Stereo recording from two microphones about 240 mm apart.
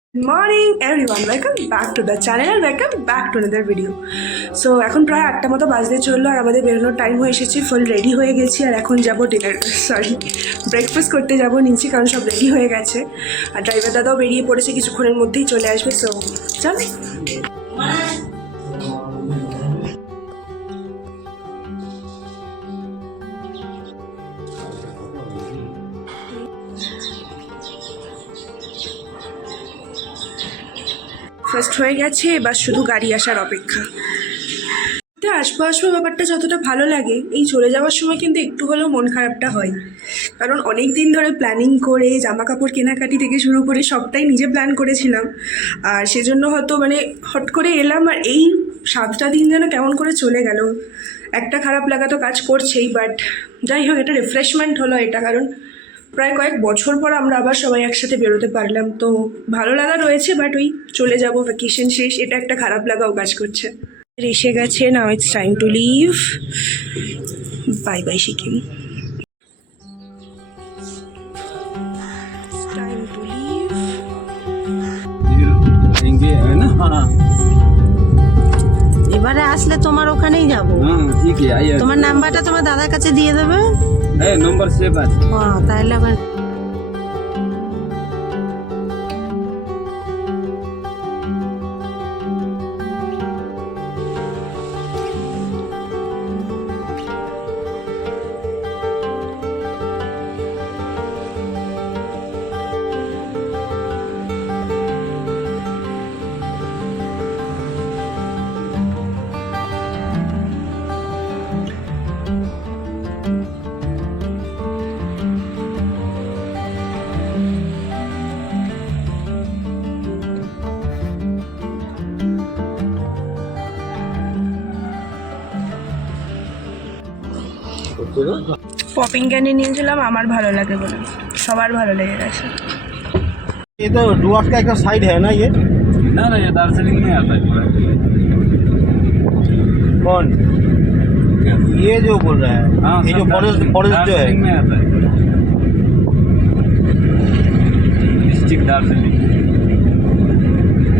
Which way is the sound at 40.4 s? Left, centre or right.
Centre.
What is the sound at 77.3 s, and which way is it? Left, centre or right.
Music, centre.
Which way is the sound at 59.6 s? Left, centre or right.
Centre.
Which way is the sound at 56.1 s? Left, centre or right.
Centre.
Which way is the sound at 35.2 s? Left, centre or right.
Centre.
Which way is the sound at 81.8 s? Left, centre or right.
Right.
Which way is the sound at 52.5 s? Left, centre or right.
Centre.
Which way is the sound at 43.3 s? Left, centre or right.
Centre.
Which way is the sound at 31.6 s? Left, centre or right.
Centre.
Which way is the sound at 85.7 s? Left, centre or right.
Right.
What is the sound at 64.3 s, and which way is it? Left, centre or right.
Speech, centre.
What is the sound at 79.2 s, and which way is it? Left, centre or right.
A woman's voice, right.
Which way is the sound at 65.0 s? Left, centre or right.
Centre.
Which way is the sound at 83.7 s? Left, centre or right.
Centre.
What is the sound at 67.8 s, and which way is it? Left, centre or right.
Speech, centre.